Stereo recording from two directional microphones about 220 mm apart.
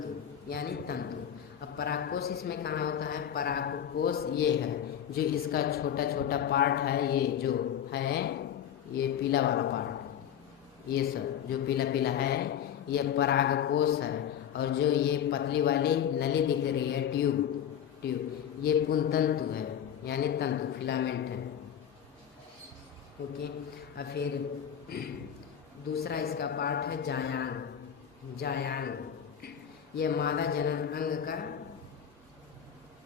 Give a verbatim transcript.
यानी तंतु। अब परागकोश इसमें कहाँ होता है? परागकोश ये है जो इसका छोटा छोटा पार्ट है, ये जो है ये पीला वाला पार्ट, ये सब जो पीला पीला है ये परागकोश है। और जो ये पतली वाली नली दिख रही है ट्यूब ट्यूब ये पुंतंतु है यानी तंतु, फिलामेंट है। ओके, और फिर दूसरा इसका पार्ट है जायांग। जायांग ये मादा जनन अंग का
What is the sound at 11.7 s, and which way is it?
A man's voice, 45° left (ahead or behind).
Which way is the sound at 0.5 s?
45° left (ahead or behind).